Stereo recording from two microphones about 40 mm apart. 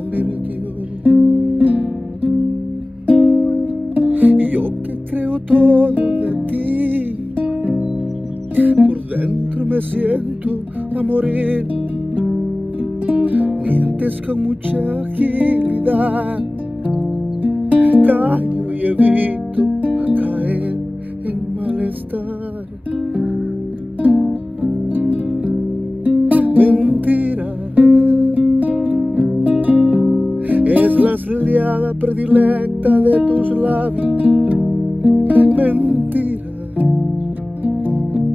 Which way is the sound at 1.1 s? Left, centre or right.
Right.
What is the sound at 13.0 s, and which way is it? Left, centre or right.
Music, right.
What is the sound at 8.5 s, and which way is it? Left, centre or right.
Speech, right.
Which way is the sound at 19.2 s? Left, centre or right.
Right.